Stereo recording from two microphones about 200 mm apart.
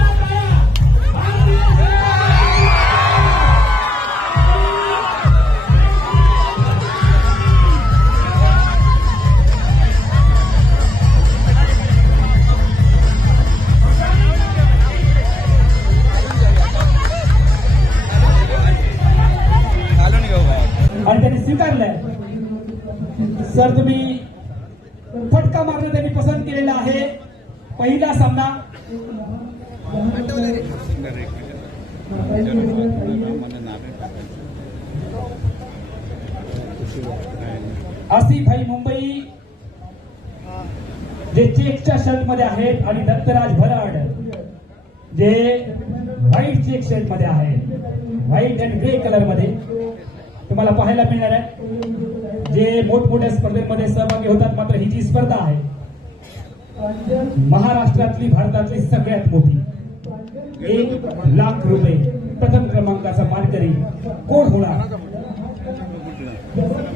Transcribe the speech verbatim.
आणि त्यांनी स्वीकारलंय. सर तुम्ही फटका मारणं त्यांनी पसंत केलेला आहे. पहिला सामना आसिफ भाई मुंबई जे चेकच्या शर्ट मध्ये आहेत आणि दत्तराज भराड जे व्हाईट चेक शर्ट मध्ये आहेत, व्हाईट अँड ग्रे कलर मध्ये तुम्हाला पाहायला मिळणार आहे. जे मोठमोठ्या स्पर्धेमध्ये सहभागी होतात. मात्र ही जी स्पर्धा आहे महाराष्ट्रातली भारतातली सगळ्यात मोठी, एक लाख रुपये प्रथम क्रमांकाचा मानकरी कोण होणार.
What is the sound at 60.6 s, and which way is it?
Speech, 55° right (ahead or behind).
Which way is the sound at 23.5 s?
55° right (ahead or behind).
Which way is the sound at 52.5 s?
55° right (ahead or behind).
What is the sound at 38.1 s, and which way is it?
Speech, 55° right (ahead or behind).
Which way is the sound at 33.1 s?
55° right (ahead or behind).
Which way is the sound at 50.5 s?
55° right (ahead or behind).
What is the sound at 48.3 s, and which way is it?
Speech, 55° right (ahead or behind).